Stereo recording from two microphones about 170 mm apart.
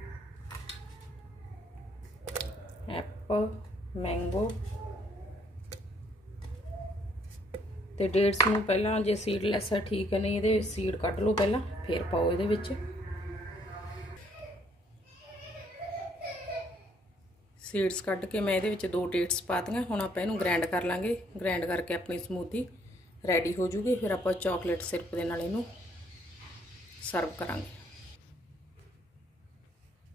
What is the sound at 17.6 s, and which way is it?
Speech, 5° left (ahead or behind).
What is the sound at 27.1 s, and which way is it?
Speech, 10° left (ahead or behind).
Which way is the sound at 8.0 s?
40° left (ahead or behind).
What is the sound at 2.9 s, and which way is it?
A woman's voice, 35° left (ahead or behind).